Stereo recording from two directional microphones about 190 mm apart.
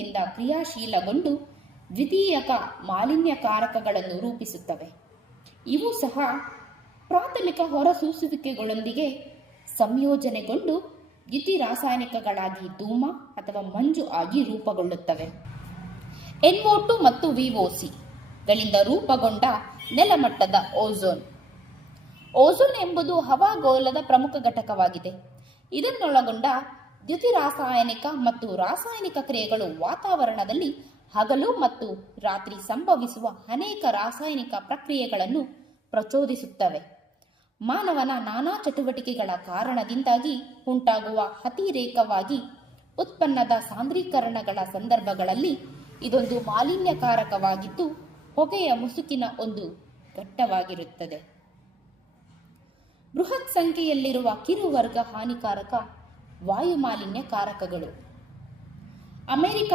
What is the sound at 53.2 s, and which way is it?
A woman's voice, 30° right (ahead or behind).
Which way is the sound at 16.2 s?
25° right (ahead or behind).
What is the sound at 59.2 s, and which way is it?
A woman's voice, 30° right (ahead or behind).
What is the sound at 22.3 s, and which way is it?
A woman's voice, 25° right (ahead or behind).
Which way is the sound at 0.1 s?
30° right (ahead or behind).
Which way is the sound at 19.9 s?
25° right (ahead or behind).